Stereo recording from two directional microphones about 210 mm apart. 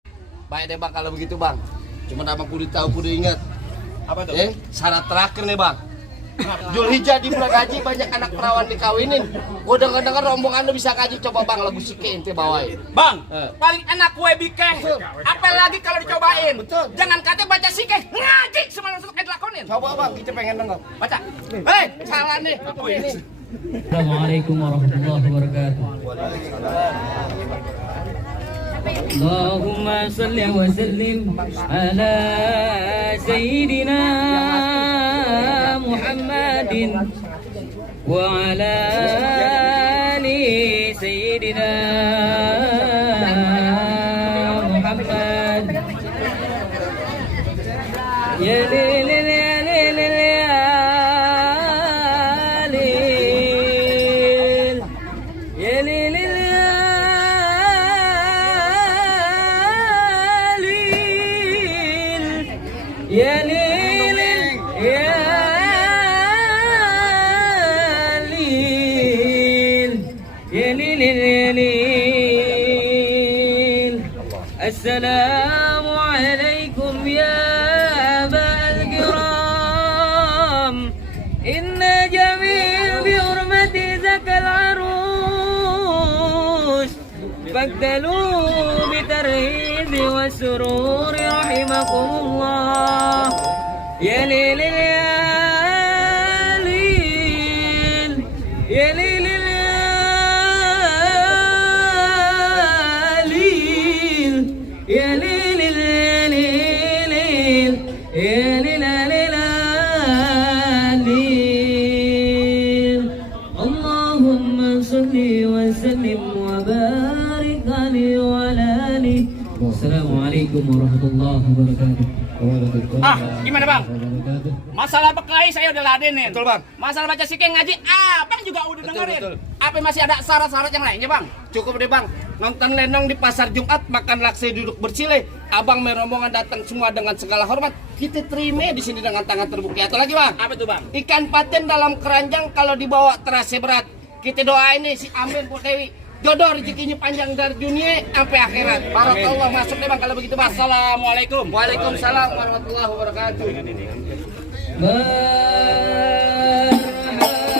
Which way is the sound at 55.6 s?
10° right (ahead or behind).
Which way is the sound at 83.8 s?
5° right (ahead or behind).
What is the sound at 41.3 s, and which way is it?
Mantra, 5° right (ahead or behind).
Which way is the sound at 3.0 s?
20° right (ahead or behind).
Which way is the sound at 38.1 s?
Centre (ahead or behind).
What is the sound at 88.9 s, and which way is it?
Music, 5° left (ahead or behind).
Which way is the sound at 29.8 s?
10° left (ahead or behind).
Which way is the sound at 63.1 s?
5° right (ahead or behind).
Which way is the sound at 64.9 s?
5° right (ahead or behind).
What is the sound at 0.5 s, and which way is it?
Speech, 20° right (ahead or behind).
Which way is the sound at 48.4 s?
10° right (ahead or behind).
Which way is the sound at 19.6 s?
55° right (ahead or behind).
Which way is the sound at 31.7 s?
10° left (ahead or behind).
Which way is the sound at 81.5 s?
5° right (ahead or behind).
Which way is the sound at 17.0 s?
15° left (ahead or behind).